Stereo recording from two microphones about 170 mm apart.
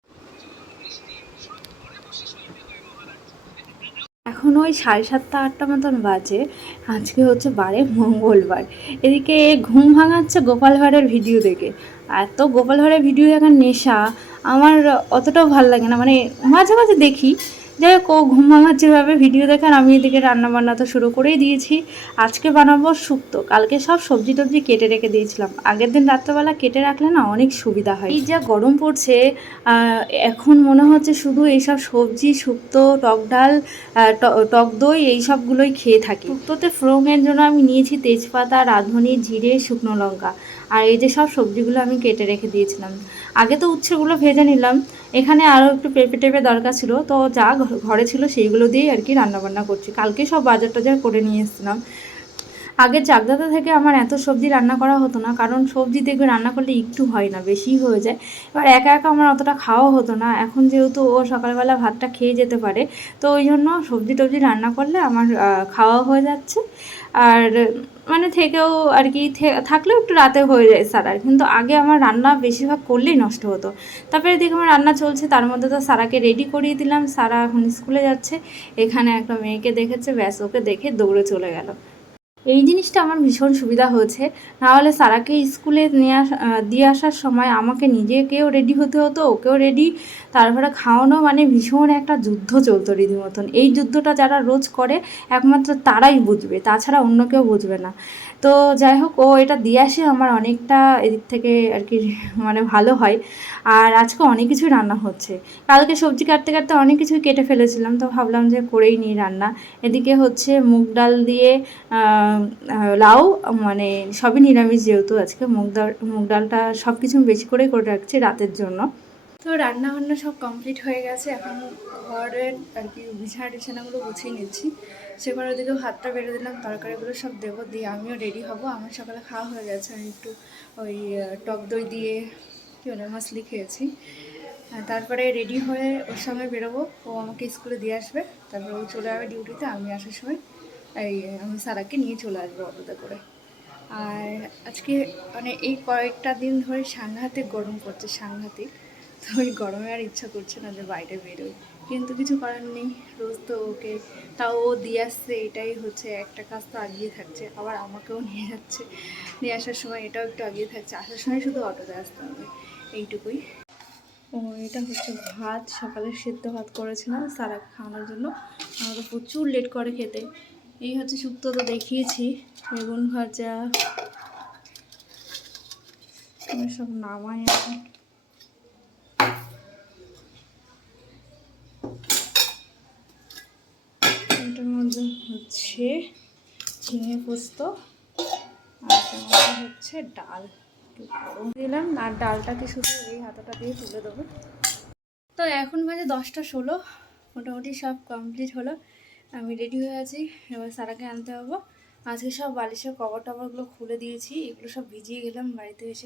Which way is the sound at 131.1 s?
Centre (ahead or behind).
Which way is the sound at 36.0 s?
10° right (ahead or behind).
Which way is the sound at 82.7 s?
10° right (ahead or behind).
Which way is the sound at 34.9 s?
45° left (ahead or behind).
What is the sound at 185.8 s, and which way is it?
A woman's voice, 5° left (ahead or behind).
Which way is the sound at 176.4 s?
10° left (ahead or behind).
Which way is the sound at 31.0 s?
40° left (ahead or behind).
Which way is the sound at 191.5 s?
5° right (ahead or behind).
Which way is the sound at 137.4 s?
5° right (ahead or behind).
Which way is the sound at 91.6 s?
10° right (ahead or behind).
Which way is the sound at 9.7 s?
Centre (ahead or behind).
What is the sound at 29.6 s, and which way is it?
A woman's voice, 5° right (ahead or behind).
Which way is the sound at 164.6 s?
10° right (ahead or behind).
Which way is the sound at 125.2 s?
5° right (ahead or behind).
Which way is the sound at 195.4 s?
Centre (ahead or behind).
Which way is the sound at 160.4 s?
Centre (ahead or behind).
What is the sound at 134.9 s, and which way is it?
A woman's voice, 5° right (ahead or behind).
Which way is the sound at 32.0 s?
15° left (ahead or behind).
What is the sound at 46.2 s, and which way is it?
A woman's voice, 10° right (ahead or behind).